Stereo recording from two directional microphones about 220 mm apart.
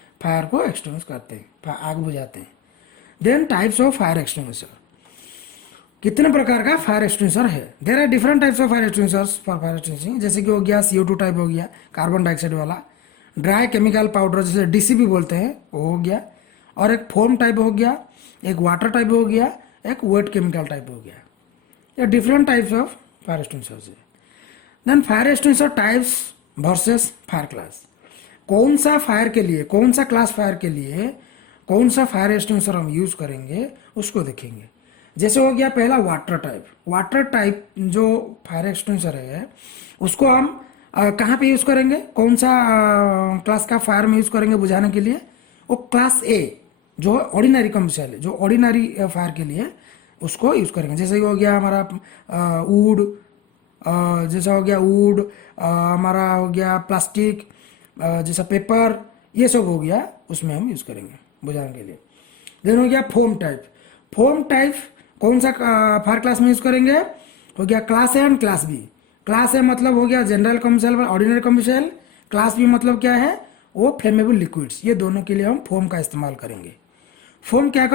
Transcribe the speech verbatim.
Fire को extinguish करते हैं, आग बुझाते हैं। Then types of fire extinguisher, कितने प्रकार का फायर एक्सटिंग्विशर है? There are different types of fire extinguishers for fire extinguishing, जैसे कि हो गया सी ओ टू टाइप हो गया, कार्बन डाइऑक्साइड वाला, ड्राई केमिकल पाउडर जिसे डी सी पी बोलते हैं वो हो गया, और एक फोम टाइप हो गया, एक वाटर टाइप हो गया, एक वेट केमिकल टाइप हो गया। ये different types of fire extinguishers है। Then fire extinguisher types versus fire class, कौन सा फायर के लिए, कौन सा क्लास फायर के लिए कौन सा फायर एक्सटिंग्विशर हम यूज करेंगे उसको देखेंगे। जैसे हो गया पहला वाटर टाइप, वाटर टाइप जो फायर एक्सटिंग्विशर है उसको हम कहाँ पे यूज करेंगे, कौन सा क्लास का फायर में यूज करेंगे बुझाने के लिए? वो क्लास ए जो ऑर्डिनरी कमर्शियल है, जो ऑर्डिनरी फायर के लिए उसको यूज करेंगे। जैसे हो गया हमारा वुड, जैसा हो गया वुड, हमारा हो गया प्लास्टिक, जैसा पेपर, ये सब हो गया, उसमें हम यूज करेंगे बुझाने के लिए। देन हो गया फोम टाइप, फोम टाइप कौन सा फायर क्लास में यूज करेंगे? हो गया class A and class B. Class ए मतलब हो गया general commercial, ordinary commercial, class B मतलब क्या है? वो फ्लेमेबल लिक्विड्स, ये दोनों के लिए हम फोम का इस्तेमाल करेंगे। फोम क्या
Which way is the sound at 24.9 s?
45° left (ahead or behind).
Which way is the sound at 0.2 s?
45° left (ahead or behind).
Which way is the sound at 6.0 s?
45° left (ahead or behind).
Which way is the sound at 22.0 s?
45° left (ahead or behind).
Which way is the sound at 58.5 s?
45° left (ahead or behind).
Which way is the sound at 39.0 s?
45° left (ahead or behind).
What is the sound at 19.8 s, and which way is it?
Speech, 45° left (ahead or behind).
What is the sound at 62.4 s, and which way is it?
A woman's voice, 45° left (ahead or behind).